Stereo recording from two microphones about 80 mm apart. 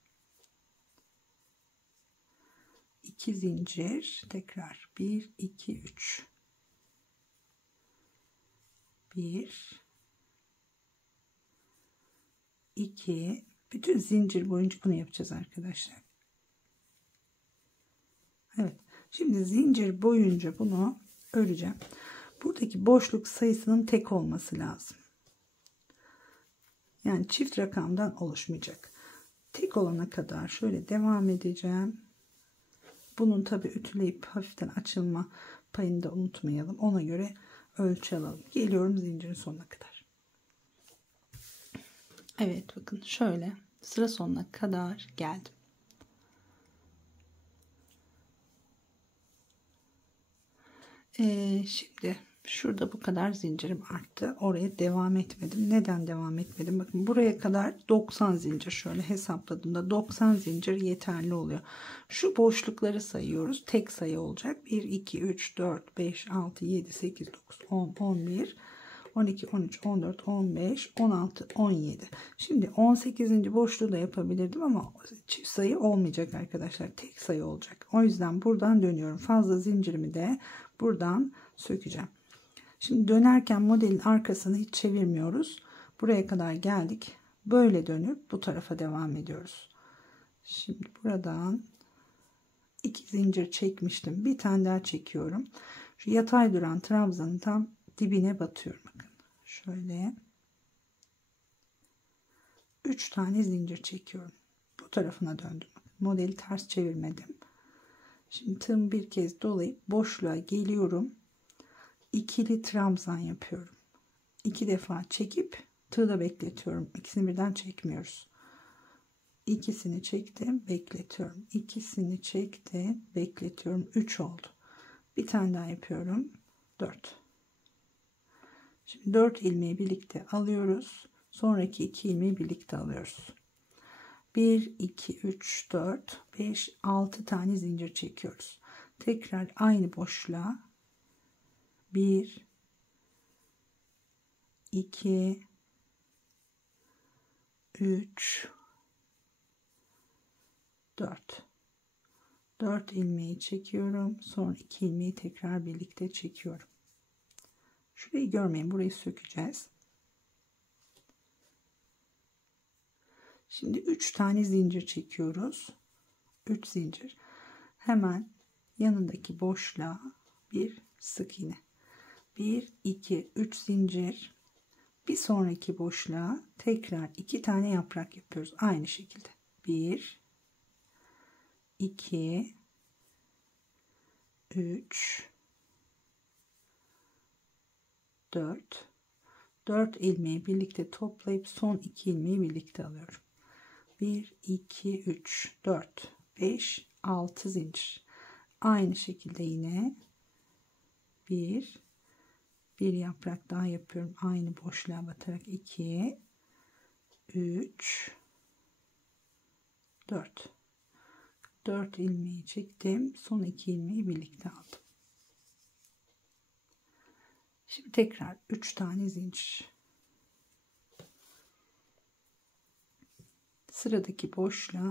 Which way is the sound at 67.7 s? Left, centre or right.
Left.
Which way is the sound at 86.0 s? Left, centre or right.
Left.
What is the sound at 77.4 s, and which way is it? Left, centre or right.
Speech, left.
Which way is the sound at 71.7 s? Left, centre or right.
Left.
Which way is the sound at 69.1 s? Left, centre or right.
Left.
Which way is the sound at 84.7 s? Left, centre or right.
Left.